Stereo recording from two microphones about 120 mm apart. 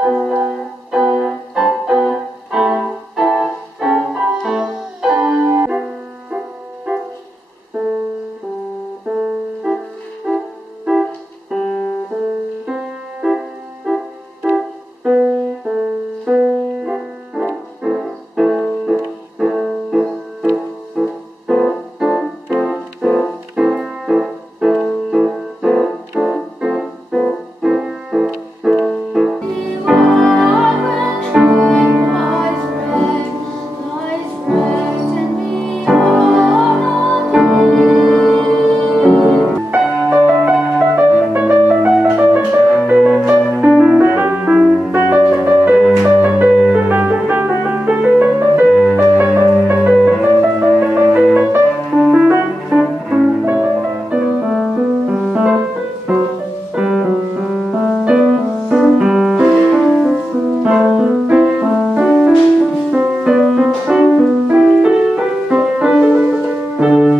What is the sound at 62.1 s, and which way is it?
Music, 5° left (ahead or behind).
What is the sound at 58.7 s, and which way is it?
Music, 5° right (ahead or behind).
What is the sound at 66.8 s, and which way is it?
Music, centre (ahead or behind).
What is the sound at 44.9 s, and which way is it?
Music, 15° right (ahead or behind).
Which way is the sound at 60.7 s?
10° right (ahead or behind).